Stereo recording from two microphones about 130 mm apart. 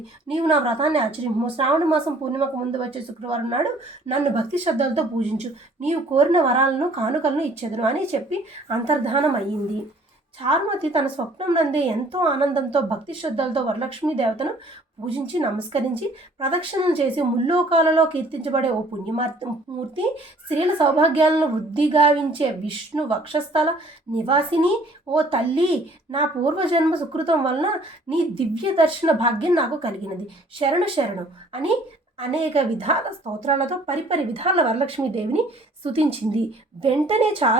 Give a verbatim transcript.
నీవు నా వ్రతాన్ని ఆచరింపు. శ్రావణ మాసం పూర్ణిమకు ముందు వచ్చే శుక్రవారం నాడు నన్ను భక్తి శ్రద్ధలతో పూజించు. నీవు కోరిన వరాలను కానుకలను ఇచ్చెదను అని చెప్పి అంతర్ధానం అయ్యింది. చారుమతి తన స్వప్నం నందే ఎంతో ఆనందంతో భక్తి శ్రద్ధలతో వరలక్ష్మీ దేవతను పూజించి నమస్కరించి ప్రదక్షిణలు చేసి ముల్లోకాలలో కీర్తించబడే ఓ పుణ్యమూర్తి, స్త్రీల సౌభాగ్యాలను వృద్ధి గావించే విష్ణు వక్షస్థల నివాసిని ఓ తల్లి, నా పూర్వజన్మ సుకృతం వలన నీ దివ్య దర్శన భాగ్యం నాకు కలిగినది. శరణు శరణు అని అనేక విధాల స్తోత్రాలతో పరిపరి విధాల వరలక్ష్మీదేవిని స్తుతించింది. వెంటనే చారు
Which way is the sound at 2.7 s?
45° right (ahead or behind).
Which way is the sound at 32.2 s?
50° right (ahead or behind).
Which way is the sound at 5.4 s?
55° right (ahead or behind).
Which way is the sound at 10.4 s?
45° right (ahead or behind).